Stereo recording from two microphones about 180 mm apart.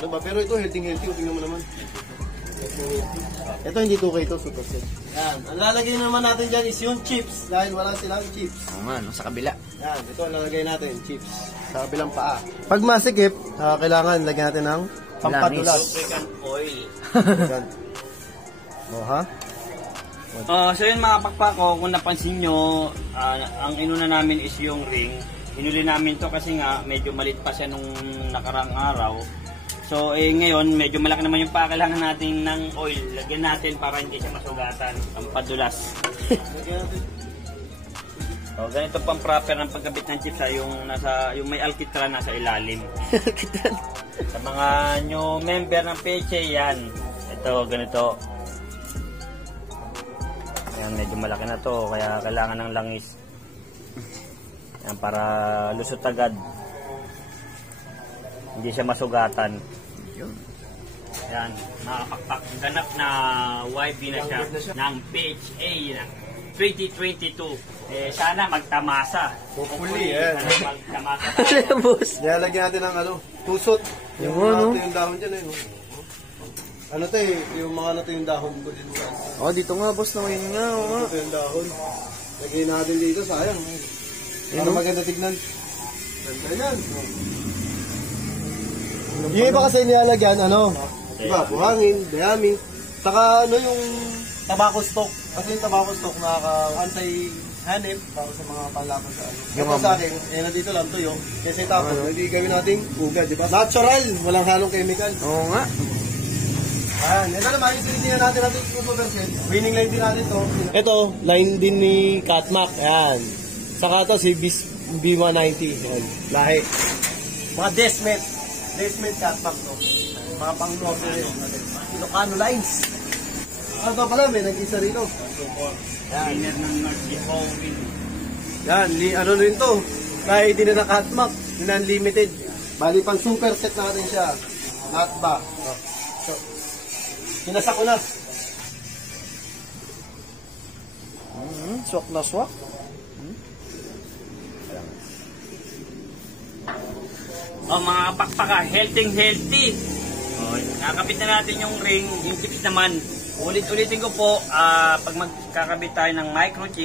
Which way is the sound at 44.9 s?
Centre (ahead or behind).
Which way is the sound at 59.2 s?
10° right (ahead or behind).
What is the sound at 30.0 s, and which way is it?
A man's voice, 20° left (ahead or behind).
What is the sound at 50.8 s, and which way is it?
Speech, 20° left (ahead or behind).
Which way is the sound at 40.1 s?
15° left (ahead or behind).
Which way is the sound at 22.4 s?
20° left (ahead or behind).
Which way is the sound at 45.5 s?
15° left (ahead or behind).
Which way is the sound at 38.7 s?
Centre (ahead or behind).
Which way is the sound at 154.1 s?
5° right (ahead or behind).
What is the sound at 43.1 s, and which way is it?
Speech, 10° right (ahead or behind).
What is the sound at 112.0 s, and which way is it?
Speech, 45° right (ahead or behind).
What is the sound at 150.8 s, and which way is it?
Speech, 5° right (ahead or behind).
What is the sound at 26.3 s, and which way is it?
A man's voice, 15° left (ahead or behind).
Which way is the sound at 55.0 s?
15° left (ahead or behind).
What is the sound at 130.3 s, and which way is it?
Speech, 10° right (ahead or behind).